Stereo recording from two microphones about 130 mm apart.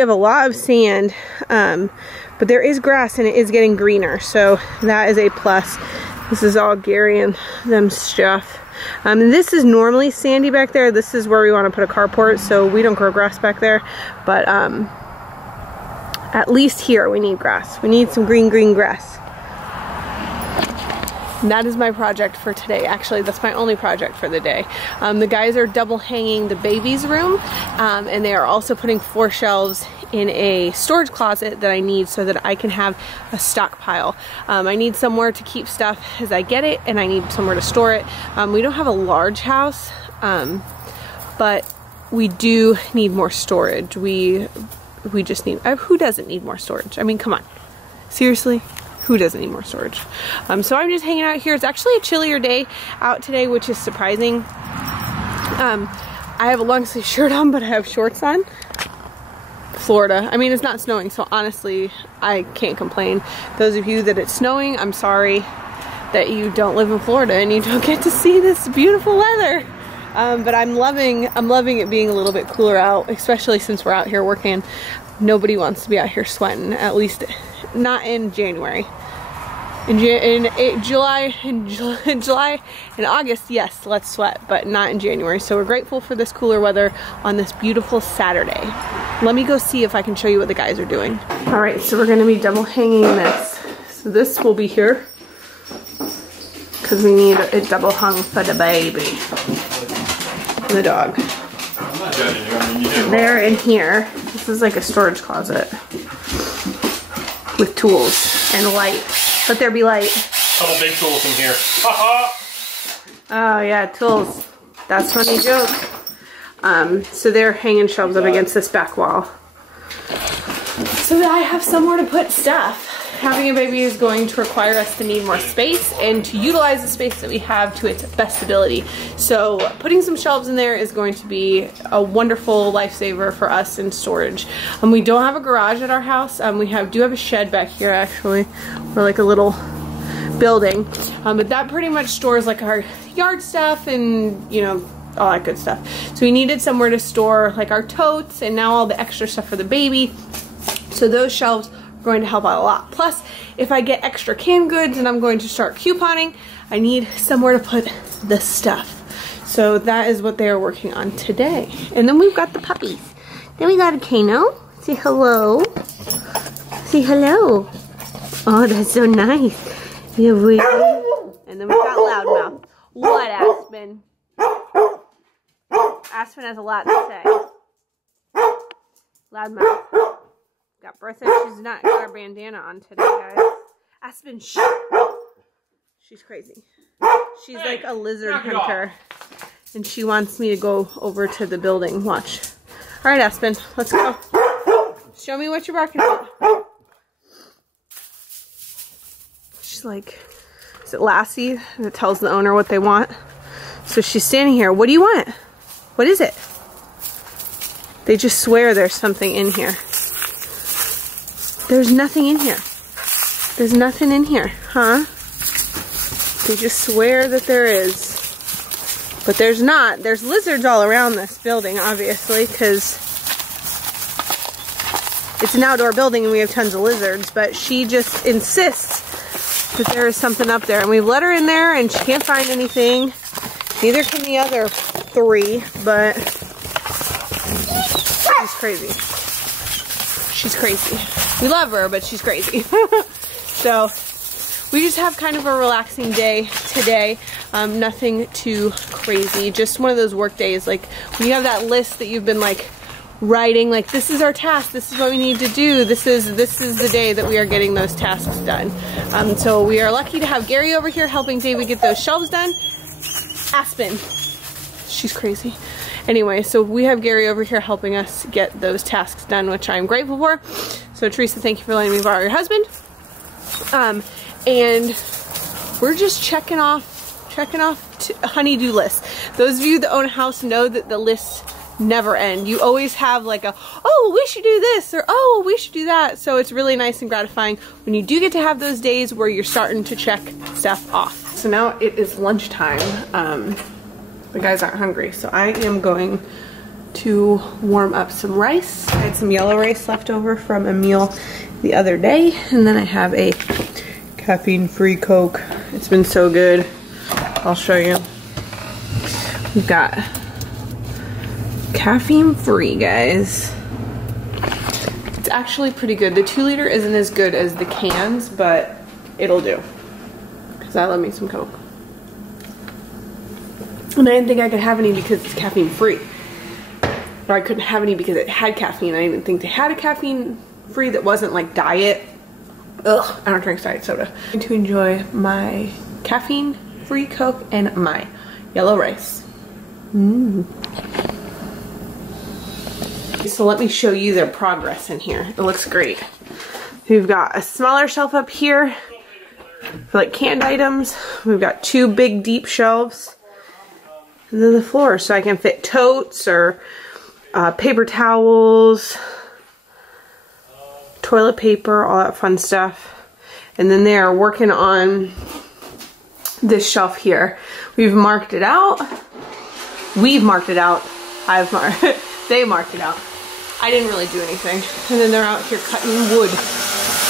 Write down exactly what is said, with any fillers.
We have a lot of sand, um, but there is grass and it is getting greener, so that is a plus. This is all Gary and them stuff. Um, this is normally sandy back there. This is where we want to put a carport, so we don't grow grass back there. But um, at least here we need grass. We need some green, green grass. And that is my project for today. Actually, that's my only project for the day. Um, the guys are double hanging the baby's room, um, and they are also putting four shelves in a storage closet that I need so that I can have a stockpile. Um, I need somewhere to keep stuff as I get it, and I need somewhere to store it. Um, we don't have a large house, um, but we do need more storage. We we just need, uh, who doesn't need more storage? I mean, come on, seriously? Who doesn't need more storage? Um, so I'm just hanging out here. It's actually a chillier day out today, which is surprising. Um, I have a long sleeve shirt on, but I have shorts on. Florida. I mean, it's not snowing, so honestly, I can't complain. Those of you that it's snowing, I'm sorry that you don't live in Florida and you don't get to see this beautiful weather. Um, but I'm loving, I'm loving it being a little bit cooler out, especially since we're out here working. Nobody wants to be out here sweating, at least not in January. In, in, in July, in July, in July and August, yes, let's sweat, but not in January. So we're grateful for this cooler weather on this beautiful Saturday. Let me go see if I can show you what the guys are doing. All right, so we're gonna be double hanging this. So this will be here because we need it double hung for the baby, the dog. I'm not judging you. I mean, you do. They're in here. This is like a storage closet with tools and light. Let there be light. Couple big tools in here. Oh yeah, tools. That's funny joke. Um, so they're hanging shelves up against this back wall, so that I have somewhere to put stuff. Having a baby is going to require us to need more space and to utilize the space that we have to its best ability. So putting some shelves in there is going to be a wonderful lifesaver for us in storage. Um, we don't have a garage at our house. Um, we have do have a shed back here actually, or like a little building, um, but that pretty much stores like our yard stuff and, you know, all that good stuff. So we needed somewhere to store like our totes and now all the extra stuff for the baby. So those shelves going to help out a lot. Plus, if I get extra canned goods and I'm going to start couponing, I need somewhere to put the stuff. So that is what they are working on today. And then we've got the puppies. Then we got a Kano. Say hello. Say hello. Oh, that's so nice. Yeah, we. And then we've got Loudmouth. What, Aspen? Aspen has a lot to say. Loudmouth. Got Bertha, she's not got her bandana on today, guys. Aspen, shh. She's crazy. She's hey, like a lizard hunter. And she wants me to go over to the building. Watch. Alright, Aspen, let's go. Show me what you're barking at. She's like, is it Lassie that tells the owner what they want? So she's standing here. What do you want? What is it? They just swear there's something in here. There's nothing in here. There's nothing in here, huh? They just swear that there is. But there's not. There's lizards all around this building, obviously, because it's an outdoor building and we have tons of lizards. But she just insists that there is something up there. And we've let her in there and she can't find anything. Neither can the other three, but she's crazy. She's crazy. We love her, but she's crazy. So we just have kind of a relaxing day today. Um, nothing too crazy. Just one of those work days. Like when you have that list that you've been like writing, like this is our task, this is what we need to do, this is this is the day that we are getting those tasks done. Um, so we are lucky to have Gary over here helping David get those shelves done. Aspen. She's crazy. Anyway, so we have Gary over here helping us get those tasks done, which I'm grateful for. So Teresa, thank you for letting me borrow your husband. Um, and we're just checking off, checking off honey-do lists. Those of you that own a house know that the lists never end. You always have like a, oh, we should do this, or oh, we should do that. So it's really nice and gratifying when you do get to have those days where you're starting to check stuff off. So now it is lunchtime. Um, the guys aren't hungry, so I am going to warm up some rice. I had some yellow rice left over from a meal the other day, and then I have a caffeine-free Coke. It's been so good. I'll show you. We've got caffeine-free, guys. It's actually pretty good. The two liter isn't as good as the cans, but it'll do. Because I love me some Coke. And I didn't think I could have any because it's caffeine-free. Or I couldn't have any because it had caffeine. I didn't think they had a caffeine-free that wasn't like diet. Ugh, I don't drink diet soda. I'm going to enjoy my caffeine-free Coke and my yellow rice. Mmm. So let me show you their progress in here. It looks great. We've got a smaller shelf up here for like canned items. We've got two big deep shelves. And then the floor, so I can fit totes or uh, paper towels, toilet paper, all that fun stuff. And then they are working on this shelf here. We've marked it out. We've marked it out. I've marked it. They marked it out. I didn't really do anything. And then they're out here cutting wood.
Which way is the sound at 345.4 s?
15° right (ahead or behind).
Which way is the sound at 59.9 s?
35° right (ahead or behind).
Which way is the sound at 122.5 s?
45° right (ahead or behind).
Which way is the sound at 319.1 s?
45° right (ahead or behind).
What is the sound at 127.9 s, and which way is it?
A woman's voice, 45° right (ahead or behind).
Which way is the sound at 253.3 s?
35° right (ahead or behind).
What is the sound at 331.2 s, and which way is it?
A woman's voice, 35° right (ahead or behind).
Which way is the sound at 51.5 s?
30° right (ahead or behind).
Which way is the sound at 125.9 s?
50° right (ahead or behind).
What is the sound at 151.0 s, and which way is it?
A woman's voice, 30° right (ahead or behind).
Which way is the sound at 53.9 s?
40° right (ahead or behind).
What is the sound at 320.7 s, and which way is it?
Speech, 35° right (ahead or behind).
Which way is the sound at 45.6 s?
45° right (ahead or behind).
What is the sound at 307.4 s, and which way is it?
Speech, 5° right (ahead or behind).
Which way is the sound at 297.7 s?
30° right (ahead or behind).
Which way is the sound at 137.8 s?
20° right (ahead or behind).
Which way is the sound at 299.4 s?
15° right (ahead or behind).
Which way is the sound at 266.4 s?
30° right (ahead or behind).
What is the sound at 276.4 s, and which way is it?
Speech, 40° right (ahead or behind).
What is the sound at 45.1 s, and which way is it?
Speech, 30° right (ahead or behind).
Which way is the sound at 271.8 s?
20° right (ahead or behind).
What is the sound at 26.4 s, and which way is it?
Speech, 45° right (ahead or behind).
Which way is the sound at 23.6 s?
35° right (ahead or behind).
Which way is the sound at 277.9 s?
30° right (ahead or behind).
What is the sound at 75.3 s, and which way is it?
Speech, 35° right (ahead or behind).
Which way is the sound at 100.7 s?
5° right (ahead or behind).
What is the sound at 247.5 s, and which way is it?
Speech, 40° right (ahead or behind).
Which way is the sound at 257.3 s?
40° right (ahead or behind).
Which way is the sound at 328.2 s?
35° right (ahead or behind).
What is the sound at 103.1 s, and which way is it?
Speech, 10° right (ahead or behind).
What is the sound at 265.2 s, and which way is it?
Speech, 20° left (ahead or behind).